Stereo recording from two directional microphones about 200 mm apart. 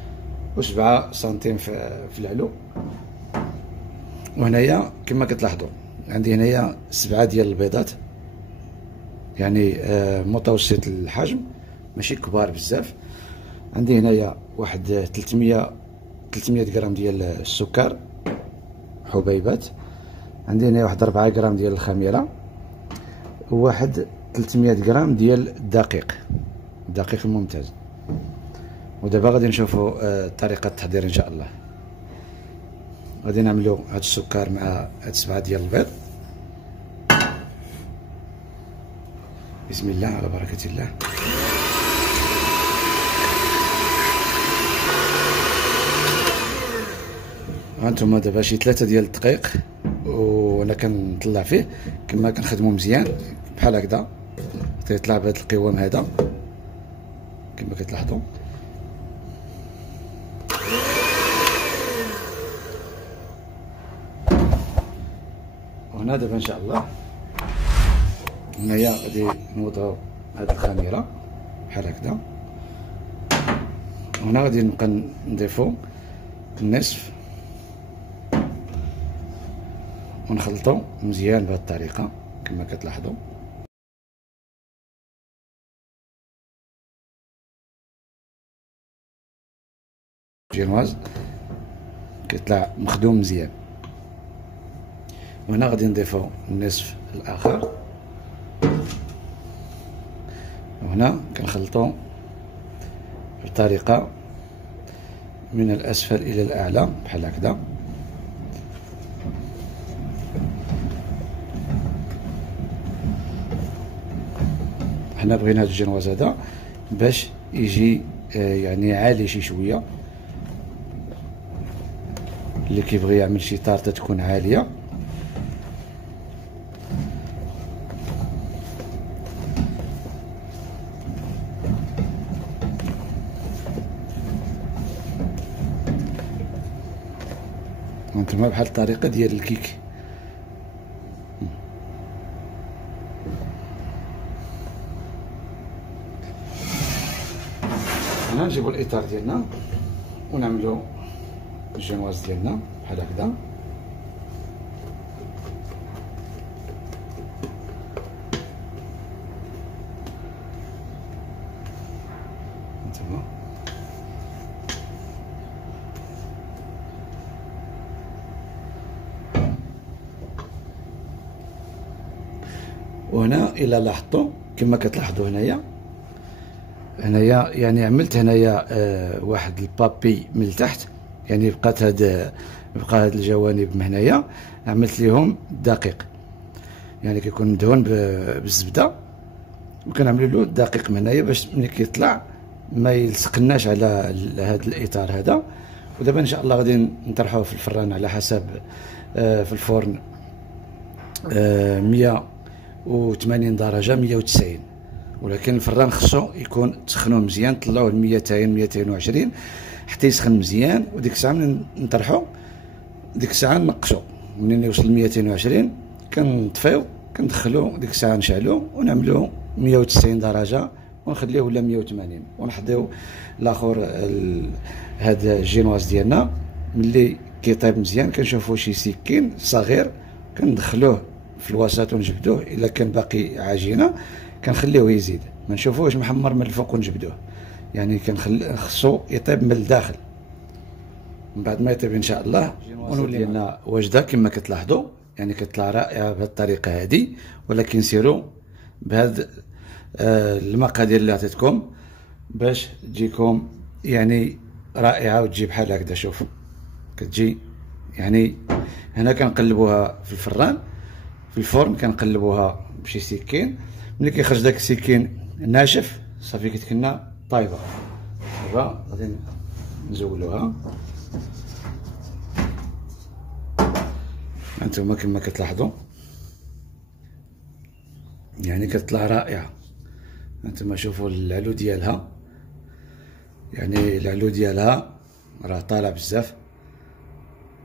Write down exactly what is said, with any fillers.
وسبعة سنتيم في, في العلو. وهنايا كما كتلاحظوا عندي هنايا سبعة ديال البيضات، يعني آه متوسط الحجم ماشي كبار بزاف. عندي هنايا واحد ثلاثمية ثلاثمية غرام ديال السكر حبيبات. عندي هنايا واحد أربعة غرام ديال الخميره، وواحد ثلاثمية غرام ديال الدقيق الدقيق الممتاز. ودابا غادي نشوفوا آه طريقه التحضير ان شاء الله. غادي نعملوا هاد السكر مع هاد سبعة ديال البيض. بسم الله على بركه الله. هانتوما دابا شي ثلاثة ديال الدقيق وانا كنطلع فيه كما كنخدمو مزيان بحال هكذا تيطلع بهاد القوام هذا كما كتلاحظوا. وهنا دابا ان شاء الله هنايا غادي نوضعو هاد الخميره بحال هكذا. وهنا غادي نبقى نضيفو النصف ونخلطو مزيان بهاد الطريقه كما كتلاحظوا. جينواز كيطلع مخدوم مزيان. وهنا غادي نضيفو النصف الاخر، وهنا كنخلطو بطريقه من الاسفل الى الاعلى بحال هكذا. حنا بغينا هاد الجنواز هذا باش يجي آه يعني عالي شي شويه، اللي كيبغي يعمل شي طارطه تكون عاليه. هانتوما بحال الطريقه ديال الكيك. هنا نجيبو الاطار ديالنا ونعملو الجنواز ديالنا بحال هكذا. هانتوما وهنا الى لاحظتوا كما كتلاحظوا هنايا هنايا يعني عملت هنايا آه واحد البابي من التحت، يعني بقات هاد بقى هاد الجوانب من هنايا عملت ليهم دقيق، يعني كيكون مدهون بالزبده وكنعملوا له الدقيق من هنايا باش ملي كيطلع ما يلصقناش على هاد الاطار هذا. ودابا ان شاء الله غادي نطرحوه في الفران على حسب آه في الفرن آه مية وثمانين درجه مية وتسعين، ولكن الفران خصو يكون تسخنوه مزيان، طلعوه ل ميتين ميتين وعشرين حتى يسخن مزيان. وديك الساعه ملي نطرحو ديك الساعه نقصو، منين يوصل ل ميتين وعشرين كنطفيو كندخلو ديك الساعه نشعلو ونعملو مية وتسعين درجه ونخليوه ولا مية وثمانين ونحضيو الاخر. هذا الجينواز ديالنا ملي كيطيب مزيان كنشوفو شي سكين صغير كندخلوه في الوسط ونجبدوه، الا كان باقي عجينه كنخليوه يزيد، ما نشوفوش محمر من الفوق ونجبدوه، يعني كنخلي خصو يطيب من الداخل. من بعد ما يطيب ان شاء الله ونولي لنا وجده كما كتلاحظوا، يعني كتطلع رائعه بهذه الطريقه هذه. ولكن سيروا بهذا آه المقادير اللي عطيتكم باش تجيكم يعني رائعه وتجي بحال هكذا. شوفوا كتجي يعني هنا كنقلبوها في الفران في الفرن كنقلبوها بشي سكين، ملي كيخرج داك السكين ناشف صافي كتكنا طايبه. دابا غادي نزولوها هانتوما كما كتلاحظوا، يعني كتطلع رائعه. هانتوما شوفوا العلو ديالها، يعني العلو ديالها راه طالع بزاف.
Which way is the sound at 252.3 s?
30° right (ahead or behind).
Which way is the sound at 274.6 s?
50° right (ahead or behind).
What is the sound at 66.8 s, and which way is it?
Speech, centre (ahead or behind).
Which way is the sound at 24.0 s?
15° right (ahead or behind).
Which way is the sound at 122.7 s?
35° right (ahead or behind).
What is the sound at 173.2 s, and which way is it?
Speech, 40° right (ahead or behind).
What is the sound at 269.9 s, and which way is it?
Speech, 30° right (ahead or behind).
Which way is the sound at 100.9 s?
35° right (ahead or behind).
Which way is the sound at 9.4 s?
35° right (ahead or behind).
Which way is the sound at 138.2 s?
40° right (ahead or behind).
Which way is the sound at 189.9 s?
40° right (ahead or behind).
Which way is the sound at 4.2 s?
45° right (ahead or behind).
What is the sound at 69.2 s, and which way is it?
Speech, 45° right (ahead or behind).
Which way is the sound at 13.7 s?
30° right (ahead or behind).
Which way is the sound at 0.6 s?
35° right (ahead or behind).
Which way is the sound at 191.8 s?
40° right (ahead or behind).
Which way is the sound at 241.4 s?
45° right (ahead or behind).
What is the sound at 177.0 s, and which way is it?
Speech, 45° right (ahead or behind).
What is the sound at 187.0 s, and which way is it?
Speech, 45° right (ahead or behind).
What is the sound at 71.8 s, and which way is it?
Speech, 45° right (ahead or behind).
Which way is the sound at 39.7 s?
40° right (ahead or behind).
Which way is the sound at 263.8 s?
35° right (ahead or behind).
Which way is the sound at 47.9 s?
45° right (ahead or behind).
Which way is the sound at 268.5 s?
30° right (ahead or behind).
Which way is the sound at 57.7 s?
45° right (ahead or behind).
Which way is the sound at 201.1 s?
50° right (ahead or behind).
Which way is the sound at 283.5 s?
45° right (ahead or behind).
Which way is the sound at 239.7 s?
35° right (ahead or behind).